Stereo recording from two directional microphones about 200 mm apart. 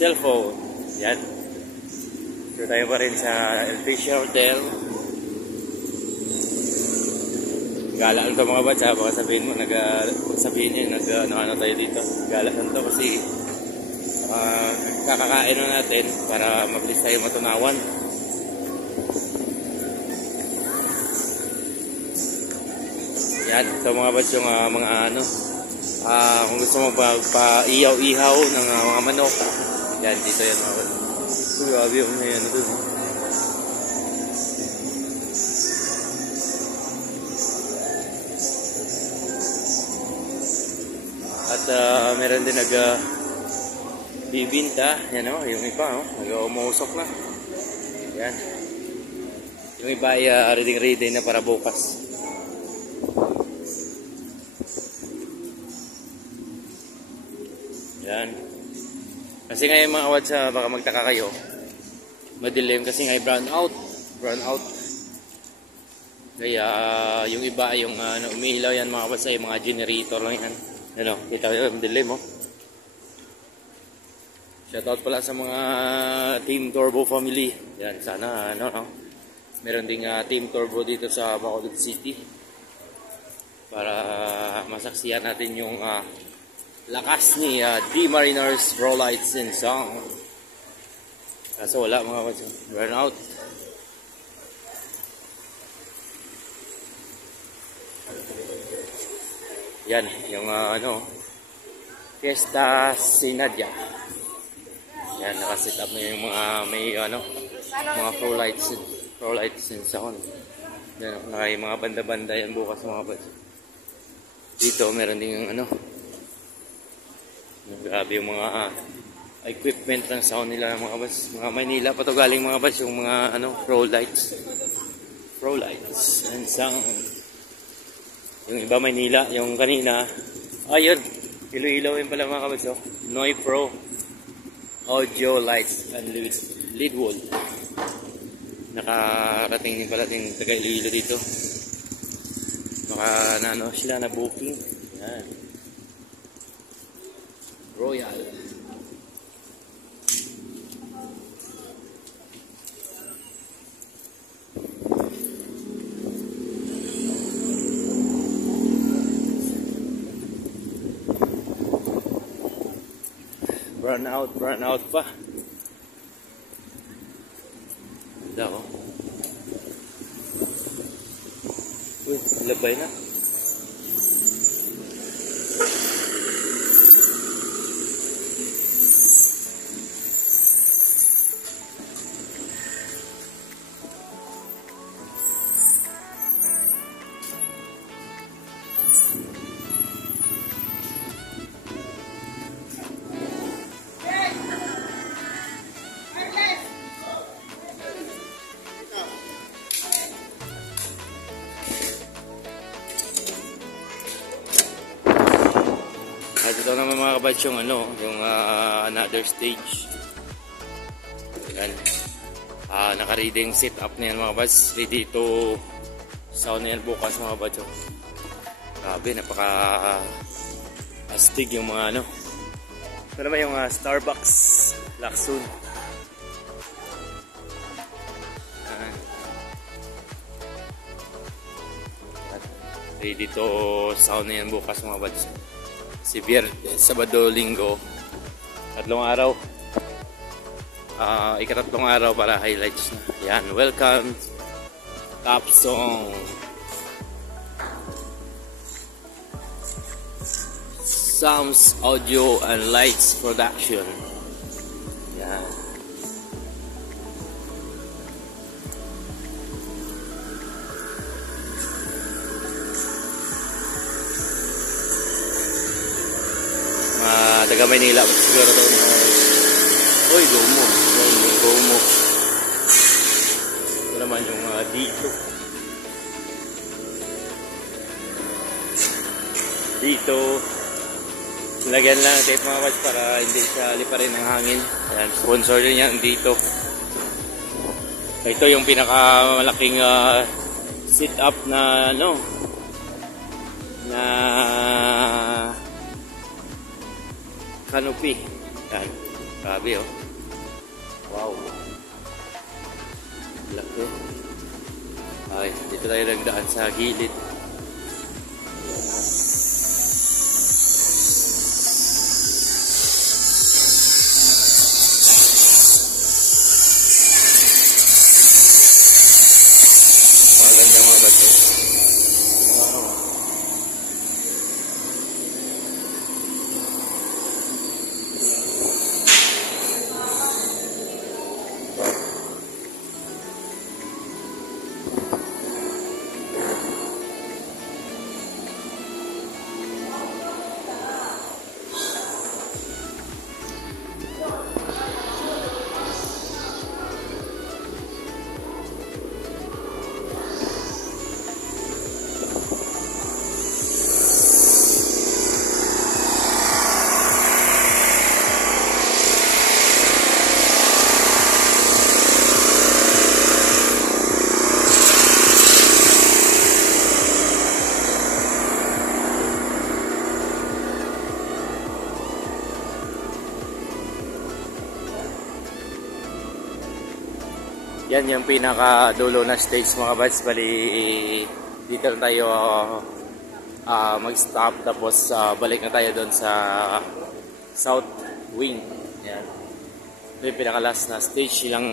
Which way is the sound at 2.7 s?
10° left (ahead or behind).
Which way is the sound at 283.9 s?
55° left (ahead or behind).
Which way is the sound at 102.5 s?
15° left (ahead or behind).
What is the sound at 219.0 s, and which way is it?
Speech, 45° left (ahead or behind).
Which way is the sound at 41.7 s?
25° left (ahead or behind).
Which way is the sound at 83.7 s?
35° left (ahead or behind).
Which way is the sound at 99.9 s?
15° left (ahead or behind).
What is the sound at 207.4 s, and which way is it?
Speech, 35° left (ahead or behind).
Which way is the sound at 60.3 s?
15° left (ahead or behind).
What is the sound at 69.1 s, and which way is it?
Speech, 30° left (ahead or behind).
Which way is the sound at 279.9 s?
25° left (ahead or behind).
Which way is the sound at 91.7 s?
35° left (ahead or behind).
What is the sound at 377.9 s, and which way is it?
Speech, 20° left (ahead or behind).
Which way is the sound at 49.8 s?
40° left (ahead or behind).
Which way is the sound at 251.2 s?
50° left (ahead or behind).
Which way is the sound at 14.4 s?
40° left (ahead or behind).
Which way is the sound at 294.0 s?
35° left (ahead or behind).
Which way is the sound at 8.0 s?
40° left (ahead or behind).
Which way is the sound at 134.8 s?
15° left (ahead or behind).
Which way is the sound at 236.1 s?
50° left (ahead or behind).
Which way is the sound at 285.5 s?
55° left (ahead or behind).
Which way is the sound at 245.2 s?
40° left (ahead or behind).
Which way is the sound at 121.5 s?
45° left (ahead or behind).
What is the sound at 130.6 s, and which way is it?
Speech, 25° left (ahead or behind).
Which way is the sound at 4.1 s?
35° left (ahead or behind).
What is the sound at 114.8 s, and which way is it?
Speech, 45° left (ahead or behind).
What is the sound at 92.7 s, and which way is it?
Speech, 55° left (ahead or behind).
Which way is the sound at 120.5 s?
15° left (ahead or behind).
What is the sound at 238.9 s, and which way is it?
Speech, 25° left (ahead or behind).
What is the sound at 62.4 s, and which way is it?
Speech, 25° left (ahead or behind).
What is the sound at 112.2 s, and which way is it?
Speech, 25° left (ahead or behind).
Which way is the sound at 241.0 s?
60° left (ahead or behind).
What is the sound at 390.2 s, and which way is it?
Speech, 25° left (ahead or behind).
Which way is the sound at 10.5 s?
40° left (ahead or behind).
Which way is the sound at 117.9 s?
25° left (ahead or behind).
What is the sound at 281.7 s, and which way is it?
Speech, 20° left (ahead or behind).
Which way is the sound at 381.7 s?
20° left (ahead or behind).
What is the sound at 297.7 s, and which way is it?
Speech, 40° left (ahead or behind).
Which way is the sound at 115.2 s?
45° left (ahead or behind).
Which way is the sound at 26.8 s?
40° left (ahead or behind).